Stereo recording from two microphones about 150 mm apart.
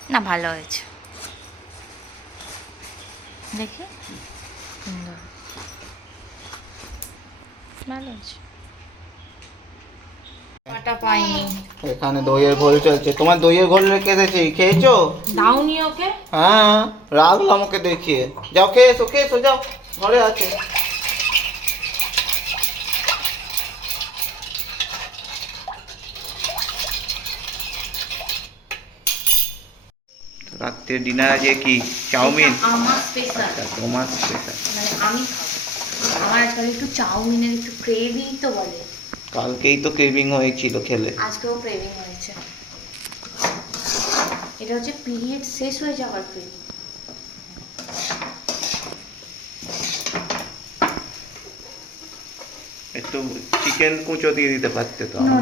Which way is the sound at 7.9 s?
Centre (ahead or behind).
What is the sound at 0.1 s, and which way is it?
A woman's voice, 5° left (ahead or behind).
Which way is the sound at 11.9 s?
5° left (ahead or behind).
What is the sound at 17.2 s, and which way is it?
A man's voice, 40° left (ahead or behind).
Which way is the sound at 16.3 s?
15° left (ahead or behind).